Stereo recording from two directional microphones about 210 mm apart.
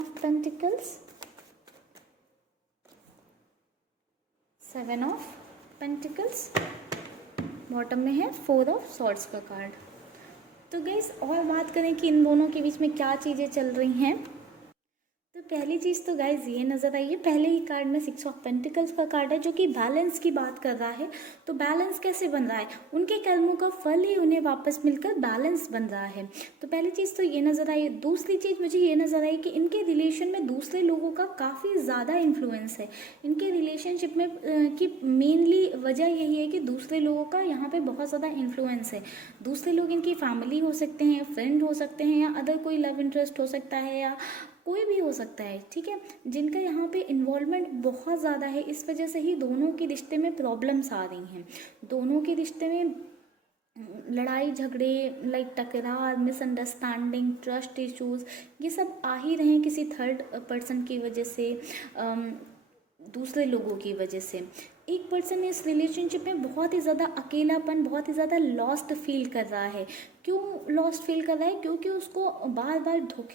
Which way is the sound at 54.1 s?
45° right (ahead or behind).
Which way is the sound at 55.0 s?
45° right (ahead or behind).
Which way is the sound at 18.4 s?
35° right (ahead or behind).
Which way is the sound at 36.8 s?
40° right (ahead or behind).